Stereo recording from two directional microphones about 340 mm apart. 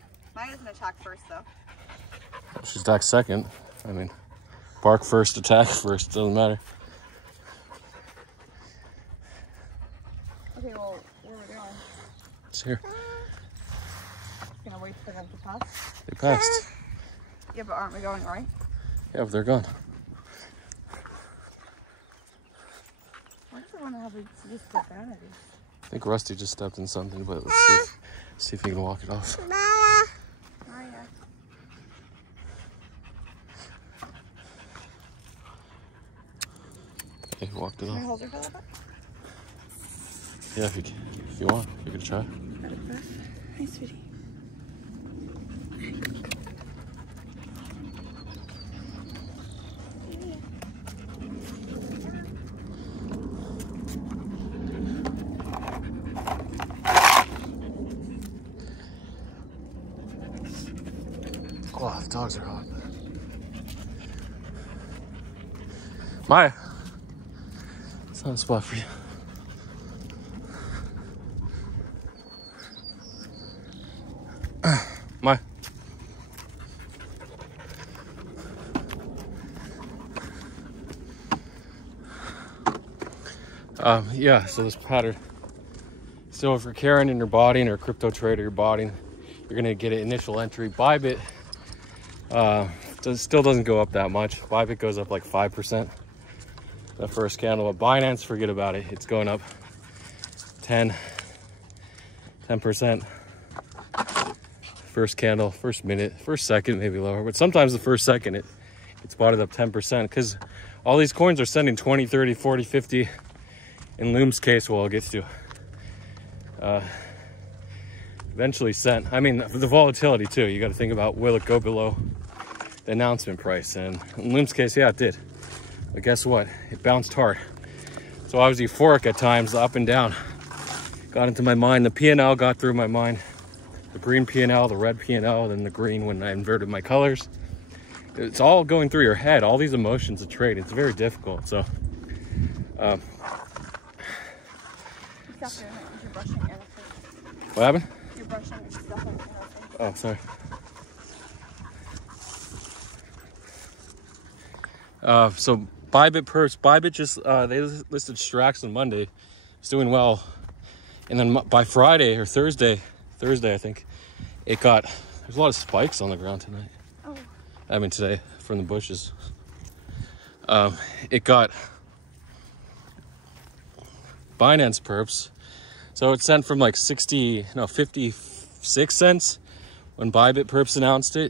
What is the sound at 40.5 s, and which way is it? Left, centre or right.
Speech, centre.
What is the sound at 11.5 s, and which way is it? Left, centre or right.
Vehicle, centre.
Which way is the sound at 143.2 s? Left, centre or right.
Centre.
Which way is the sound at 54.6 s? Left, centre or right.
Centre.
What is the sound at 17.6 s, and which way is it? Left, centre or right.
Speech, centre.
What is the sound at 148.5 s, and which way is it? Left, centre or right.
Dog, centre.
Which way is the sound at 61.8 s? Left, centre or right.
Centre.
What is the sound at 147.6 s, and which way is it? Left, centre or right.
Speech, centre.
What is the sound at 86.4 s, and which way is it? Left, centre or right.
Speech, centre.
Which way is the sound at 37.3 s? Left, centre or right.
Centre.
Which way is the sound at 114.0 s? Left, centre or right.
Centre.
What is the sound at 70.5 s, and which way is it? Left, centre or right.
Zipper, centre.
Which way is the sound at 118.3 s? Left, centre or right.
Centre.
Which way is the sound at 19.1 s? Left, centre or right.
Centre.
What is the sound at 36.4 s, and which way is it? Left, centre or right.
Keys jangling, right.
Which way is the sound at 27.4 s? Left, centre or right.
Right.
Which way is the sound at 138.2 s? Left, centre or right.
Centre.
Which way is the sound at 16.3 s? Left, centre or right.
Right.